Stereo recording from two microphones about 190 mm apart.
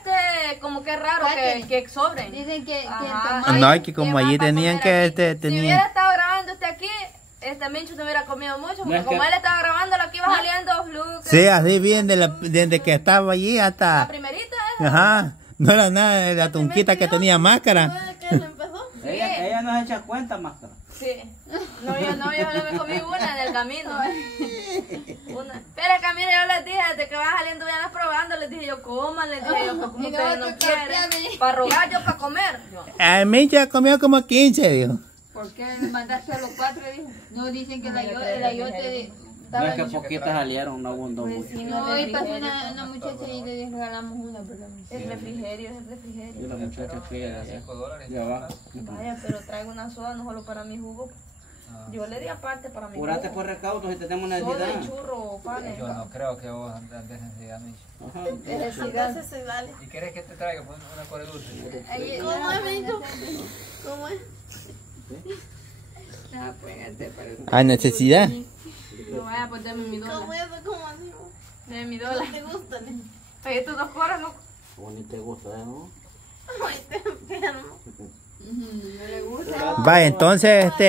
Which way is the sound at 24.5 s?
60° right (ahead or behind).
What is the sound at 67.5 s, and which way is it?
A child's voice, 20° right (ahead or behind).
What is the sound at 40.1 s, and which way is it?
Speech, 40° right (ahead or behind).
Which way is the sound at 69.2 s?
20° left (ahead or behind).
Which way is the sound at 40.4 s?
20° right (ahead or behind).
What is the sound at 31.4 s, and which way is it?
A woman's voice, 10° left (ahead or behind).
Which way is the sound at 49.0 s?
Centre (ahead or behind).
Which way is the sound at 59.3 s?
15° right (ahead or behind).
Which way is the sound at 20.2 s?
15° right (ahead or behind).